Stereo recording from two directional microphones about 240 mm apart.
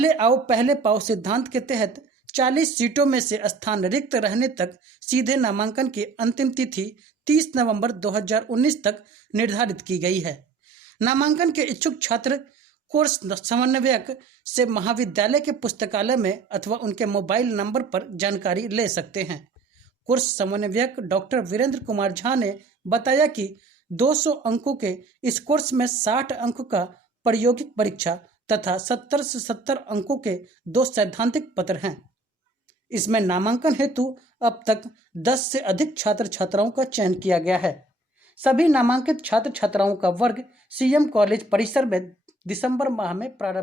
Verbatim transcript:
पहले आओ पहले पाओ सिद्धांत के तहत चालीस सीटों में से स्थान रिक्त रहने तक सीधे नामांकन की अंतिम तिथि तीस नवंबर दो हज़ार उन्नीस तक निर्धारित की गई है। नामांकन के इच्छुक छात्र कोर्स समन्वयक से महाविद्यालय के पुस्तकालय में अथवा उनके मोबाइल नंबर पर जानकारी ले सकते हैं। कोर्स समन्वयक डॉक्टर वीरेंद्र कुमार झा ने बताया कि दो सौ अंकों के इस कोर्स में साठ अंक का प्रायोगिक परीक्षा तथा सत्तर से सत्तर अंकों के दो सैद्धांतिक पत्र हैं। इसमें नामांकन हेतु अब तक दस से अधिक छात्र छात्राओं का चयन किया गया है। सभी नामांकित छात्र छात्राओं का वर्ग सीएम कॉलेज परिसर में दिसंबर माह में प्रारंभ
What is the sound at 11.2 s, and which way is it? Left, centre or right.
Speech, right.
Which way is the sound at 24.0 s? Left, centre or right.
Right.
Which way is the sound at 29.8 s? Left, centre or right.
Right.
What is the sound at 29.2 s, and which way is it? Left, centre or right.
Speech, right.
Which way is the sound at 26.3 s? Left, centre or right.
Right.